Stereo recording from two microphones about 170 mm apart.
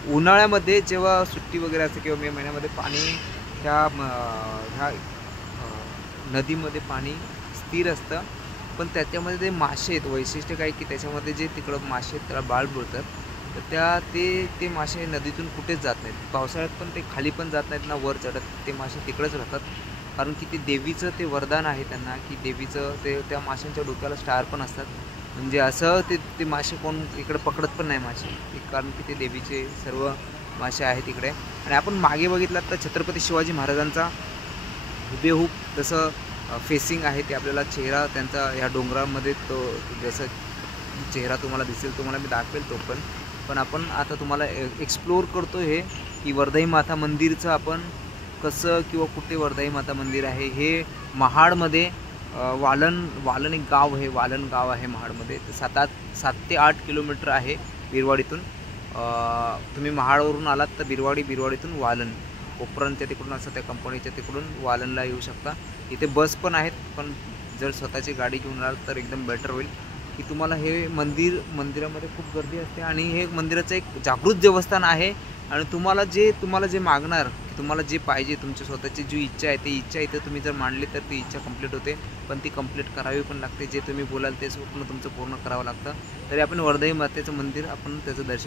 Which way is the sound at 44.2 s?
10° left (ahead or behind).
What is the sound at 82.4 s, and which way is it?
Speech, 10° left (ahead or behind).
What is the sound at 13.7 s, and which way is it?
Speech, 10° left (ahead or behind).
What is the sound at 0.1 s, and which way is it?
Speech, 10° left (ahead or behind).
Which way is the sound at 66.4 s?
10° left (ahead or behind).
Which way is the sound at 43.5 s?
15° left (ahead or behind).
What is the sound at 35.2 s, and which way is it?
Speech, 10° left (ahead or behind).